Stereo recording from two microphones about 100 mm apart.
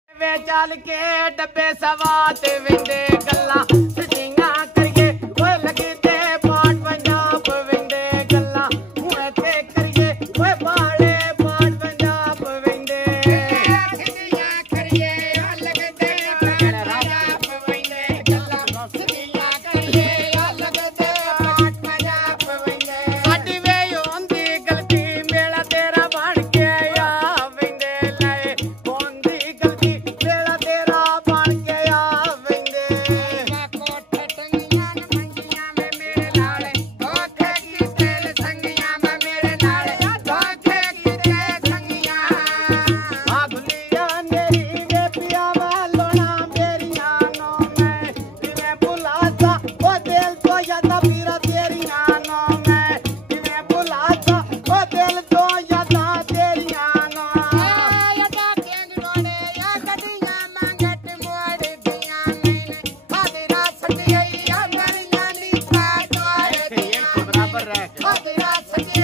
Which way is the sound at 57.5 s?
60° right (ahead or behind).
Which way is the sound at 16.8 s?
90° right.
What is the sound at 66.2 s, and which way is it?
Music, 35° right (ahead or behind).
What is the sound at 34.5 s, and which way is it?
Music, 90° right.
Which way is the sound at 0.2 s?
25° right (ahead or behind).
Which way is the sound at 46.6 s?
35° right (ahead or behind).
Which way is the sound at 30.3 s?
25° right (ahead or behind).